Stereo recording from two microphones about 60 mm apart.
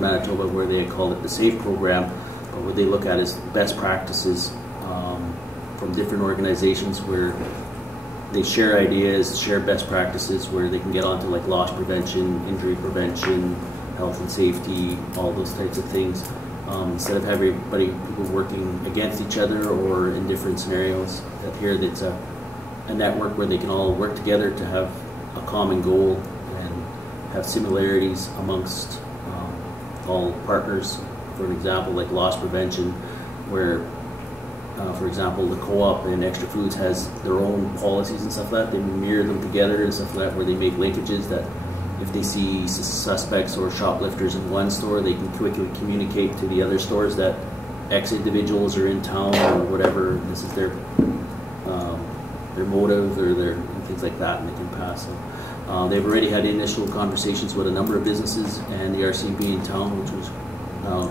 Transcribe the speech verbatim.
Manitoba, where they call it the SAFE program. But what they look at is best practices um, from different organizations where they share ideas, share best practices, where they can get onto like loss prevention, injury prevention, health and safety, all those types of things. Um, instead of having everybody, people working against each other or in different scenarios, that here it's a, a network where they can all work together to have a common goal and have similarities amongst um, all partners. For an example, like loss prevention, where uh, for example the co-op and Extra Foods has their own policies and stuff like that. They mirror them together and stuff like that, where they make linkages that if they see suspects or shoplifters in one store, they can quickly communicate to the other stores that X individuals are in town or whatever. This is their um, their motive or their and things like that, and they can pass. So, uh, they've already had initial conversations with a number of businesses and the R C M P in town, which was uh,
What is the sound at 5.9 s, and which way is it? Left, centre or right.
Speech, left.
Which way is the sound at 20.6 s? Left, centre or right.
Left.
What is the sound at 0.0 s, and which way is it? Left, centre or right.
Speech, left.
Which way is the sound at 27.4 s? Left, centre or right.
Left.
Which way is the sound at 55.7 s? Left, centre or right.
Left.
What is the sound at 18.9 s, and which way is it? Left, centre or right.
Speech, left.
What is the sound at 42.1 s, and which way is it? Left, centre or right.
A man's voice, left.